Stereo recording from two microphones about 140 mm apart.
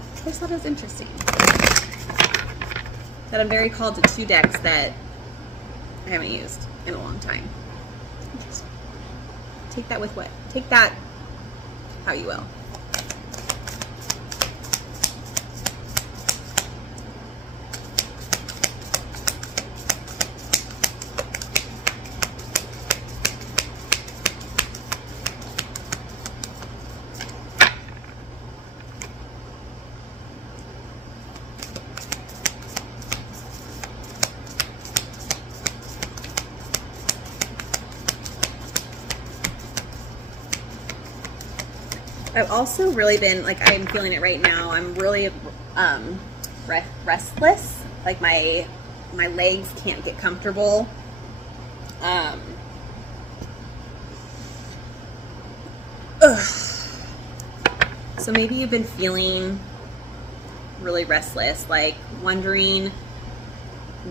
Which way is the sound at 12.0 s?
25° left (ahead or behind).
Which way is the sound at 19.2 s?
20° right (ahead or behind).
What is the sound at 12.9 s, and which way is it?
Typewriter, 25° right (ahead or behind).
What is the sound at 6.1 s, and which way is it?
Speech, 25° left (ahead or behind).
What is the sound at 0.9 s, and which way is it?
Shuffling cards, 10° right (ahead or behind).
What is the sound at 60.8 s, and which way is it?
Speech, 25° left (ahead or behind).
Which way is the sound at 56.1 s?
25° left (ahead or behind).